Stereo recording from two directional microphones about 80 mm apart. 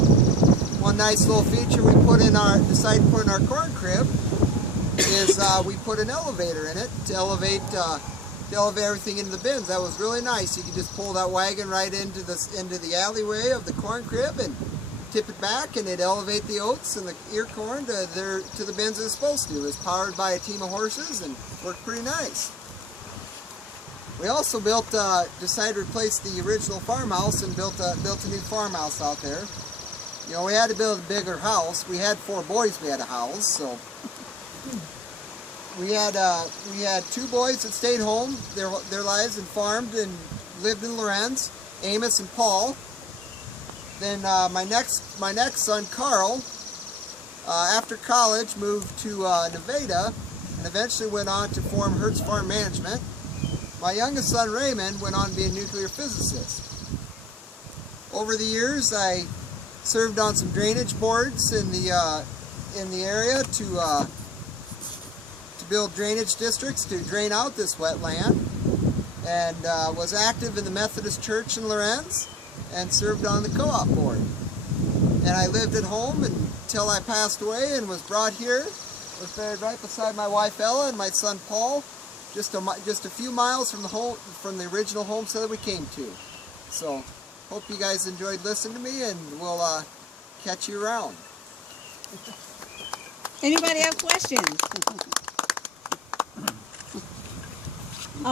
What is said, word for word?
One nice little feature we put in our, decided to put in our corn crib is uh, we put an elevator in it to elevate uh, to elevate everything into the bins. That was really nice. You can just pull that wagon right into this into the alleyway of the corn crib and tip it back, and it'd elevate the oats and the ear corn to their to the bins it's supposed to. It's powered by a team of horses and worked pretty nice. We also built, uh, decided to replace the original farmhouse and built a, built a new farmhouse out there. You know, we had to build a bigger house. We had four boys we had to house, so we had uh, we had two boys that stayed home their their lives and farmed and lived in Lorenz, Amos and Paul. Then uh, my next my next son Carl, uh, after college, moved to uh, Nevada and eventually went on to form Hertz Farm Management. My youngest son Raymond went on to be a nuclear physicist. Over the years, I served on some drainage boards in the uh, in the area to uh, to build drainage districts to drain out this wetland, and uh, was active in the Methodist Church in Lorenz, and served on the co-op board. And I lived at home until I passed away and was brought here. Was buried right beside my wife Ella and my son Paul, just a just a few miles from the home from the original homestead that we came to. So. Hope you guys enjoyed listening to me, and we'll uh, catch you around. Anybody have questions?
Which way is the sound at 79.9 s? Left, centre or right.
Centre.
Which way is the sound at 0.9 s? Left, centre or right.
Centre.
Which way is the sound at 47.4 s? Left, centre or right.
Centre.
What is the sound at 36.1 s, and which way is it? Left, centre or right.
Speech, centre.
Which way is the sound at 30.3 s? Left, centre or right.
Centre.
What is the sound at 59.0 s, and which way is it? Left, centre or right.
Speech, centre.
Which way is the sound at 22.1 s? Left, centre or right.
Centre.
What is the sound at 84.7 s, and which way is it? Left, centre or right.
Speech, centre.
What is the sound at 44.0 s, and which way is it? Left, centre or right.
Speech, centre.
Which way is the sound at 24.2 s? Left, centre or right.
Centre.